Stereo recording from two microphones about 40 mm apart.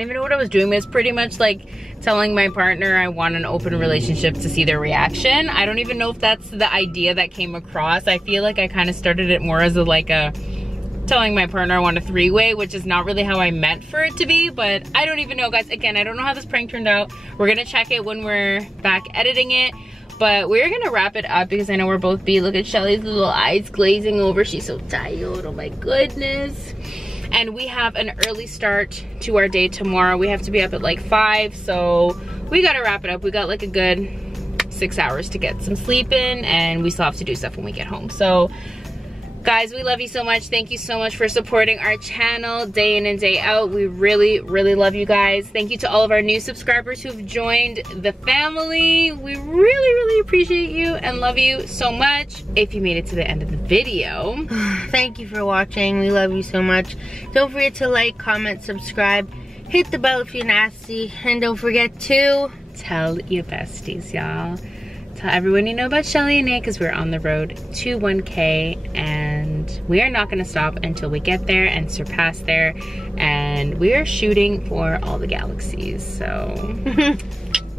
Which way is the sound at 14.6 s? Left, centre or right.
Centre.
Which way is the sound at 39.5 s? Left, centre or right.
Centre.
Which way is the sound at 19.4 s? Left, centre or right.
Centre.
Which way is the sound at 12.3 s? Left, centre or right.
Centre.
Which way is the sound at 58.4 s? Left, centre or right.
Left.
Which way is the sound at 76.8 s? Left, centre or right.
Centre.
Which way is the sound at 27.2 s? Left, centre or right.
Centre.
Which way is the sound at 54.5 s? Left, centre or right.
Centre.